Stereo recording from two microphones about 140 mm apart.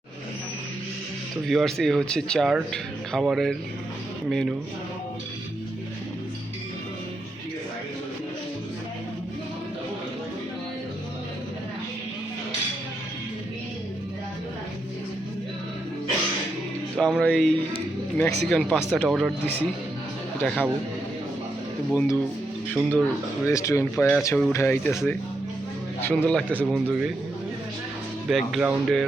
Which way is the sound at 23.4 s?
20° left (ahead or behind).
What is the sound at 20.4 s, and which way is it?
Speech, centre (ahead or behind).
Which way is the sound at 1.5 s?
Centre (ahead or behind).